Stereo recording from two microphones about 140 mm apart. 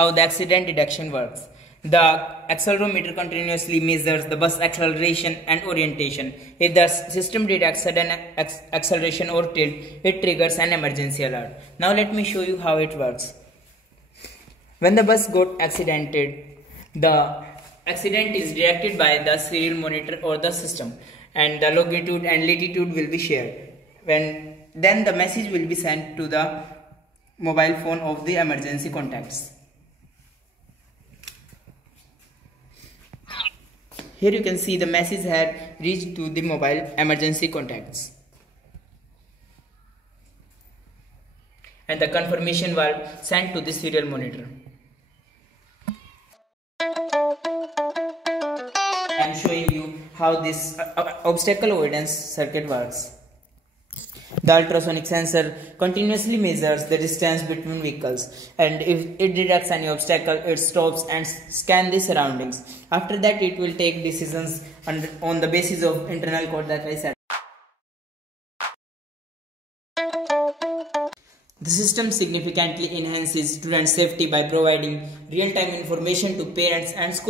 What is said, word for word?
How the accident detection works. The accelerometer continuously measures the bus acceleration and orientation. If the system detects sudden acceleration or tilt, it triggers an emergency alert. Now let me show you how it works. When the bus got accidented, the accident is detected by the serial monitor or the system, and the longitude and latitude will be shared. When then the message will be sent to the mobile phone of the emergency contacts. Here you can see the message had reached to the mobile emergency contacts. And the confirmation was sent to the serial monitor. I am showing you how this obstacle avoidance circuit works. The ultrasonic sensor continuously measures the distance between vehicles, and if it detects any obstacle, it stops and scans the surroundings. After that, it will take decisions on the basis of internal code that I said. The system significantly enhances student safety by providing real-time information to parents and schools.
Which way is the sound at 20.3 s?
50° left (ahead or behind).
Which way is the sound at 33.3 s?
35° left (ahead or behind).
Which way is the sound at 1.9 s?
45° left (ahead or behind).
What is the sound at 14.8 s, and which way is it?
Speech, 90° left.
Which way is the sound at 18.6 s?
50° left (ahead or behind).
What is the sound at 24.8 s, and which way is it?
A man's voice, 40° left (ahead or behind).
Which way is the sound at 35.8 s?
55° left (ahead or behind).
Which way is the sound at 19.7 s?
40° left (ahead or behind).